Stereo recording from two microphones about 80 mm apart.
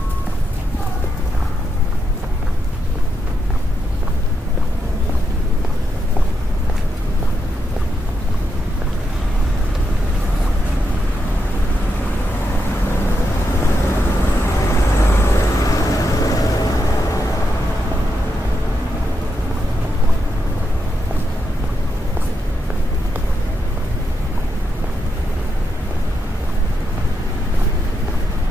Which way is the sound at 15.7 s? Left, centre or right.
Left.